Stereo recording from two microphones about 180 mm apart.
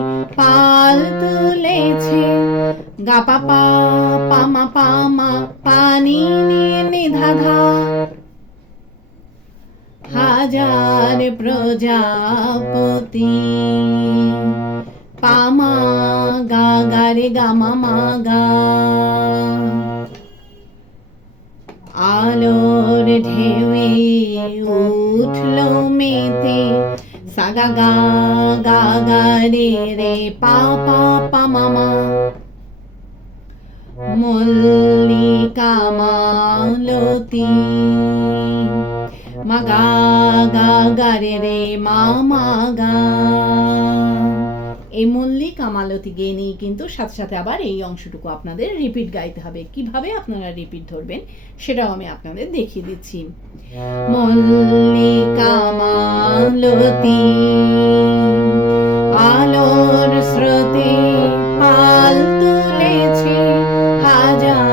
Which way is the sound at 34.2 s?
50° left (ahead or behind).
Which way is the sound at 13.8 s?
25° left (ahead or behind).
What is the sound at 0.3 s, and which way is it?
Music, 45° left (ahead or behind).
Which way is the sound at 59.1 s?
45° left (ahead or behind).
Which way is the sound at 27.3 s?
40° left (ahead or behind).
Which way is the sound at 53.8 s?
15° left (ahead or behind).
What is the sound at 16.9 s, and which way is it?
Music, 45° left (ahead or behind).